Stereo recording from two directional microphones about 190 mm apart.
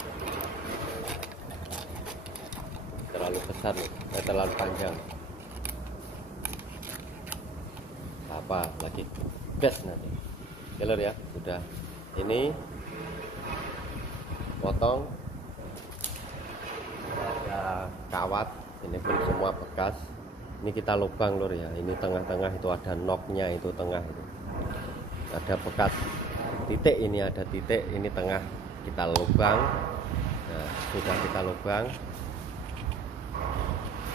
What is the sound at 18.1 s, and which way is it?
Speech, 20° left (ahead or behind).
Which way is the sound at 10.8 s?
30° left (ahead or behind).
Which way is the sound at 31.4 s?
20° left (ahead or behind).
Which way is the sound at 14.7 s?
30° left (ahead or behind).